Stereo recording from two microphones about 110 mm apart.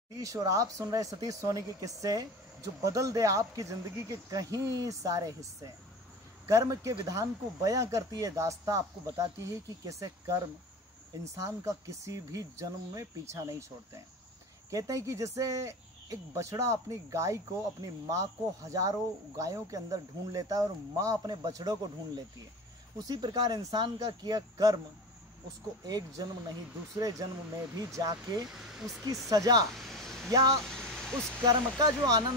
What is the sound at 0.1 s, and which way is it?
Speech, 30° right (ahead or behind).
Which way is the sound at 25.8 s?
35° right (ahead or behind).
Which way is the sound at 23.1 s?
40° right (ahead or behind).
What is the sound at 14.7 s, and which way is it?
Speech, 30° right (ahead or behind).